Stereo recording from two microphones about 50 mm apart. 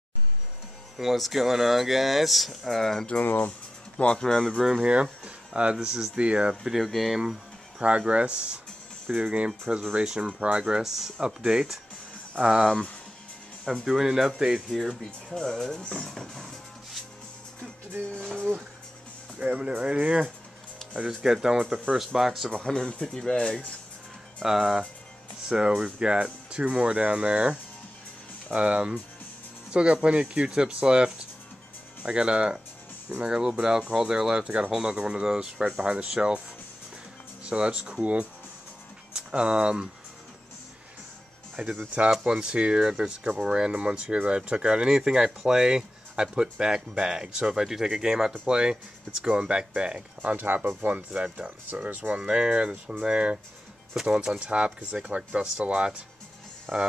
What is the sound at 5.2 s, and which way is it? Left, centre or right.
Speech, right.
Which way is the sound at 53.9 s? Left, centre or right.
Centre.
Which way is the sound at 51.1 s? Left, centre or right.
Right.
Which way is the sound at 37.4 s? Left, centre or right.
Centre.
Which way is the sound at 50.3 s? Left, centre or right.
Right.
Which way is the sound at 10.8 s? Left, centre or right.
Centre.